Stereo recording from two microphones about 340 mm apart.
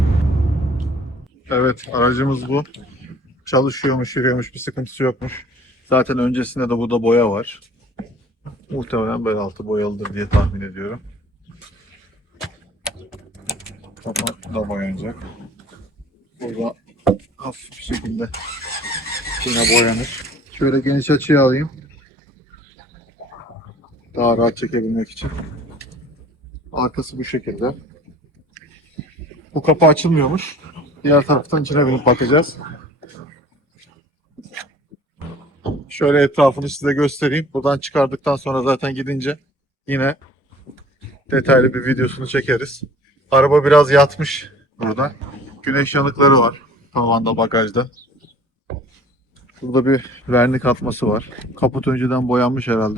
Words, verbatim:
Evet, aracımız bu. Çalışıyormuş, yürüyormuş, bir sıkıntısı yokmuş. Zaten öncesinde de burada boya var. Muhtemelen böyle altı boyalıdır diye tahmin ediyorum. Kapı da boyanacak. Burada hafif bir şekilde yine boyanır. Şöyle geniş açıya alayım. Daha rahat çekebilmek için. Arkası bu şekilde. Bu kapı açılmıyormuş. Diğer taraftan içine binip bakacağız. Şöyle etrafını size göstereyim. Buradan çıkardıktan sonra zaten gidince yine detaylı bir videosunu çekeriz. Araba biraz yatmış burada. Güneş yanıkları var tavanda, bagajda. Burada bir vernik atması var. Kaput önceden boyanmış herhalde.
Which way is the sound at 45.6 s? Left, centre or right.
Centre.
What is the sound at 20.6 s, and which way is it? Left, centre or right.
Speech, centre.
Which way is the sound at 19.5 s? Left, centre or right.
Left.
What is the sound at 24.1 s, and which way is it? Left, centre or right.
Speech, centre.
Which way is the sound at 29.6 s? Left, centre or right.
Centre.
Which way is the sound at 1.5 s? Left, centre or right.
Centre.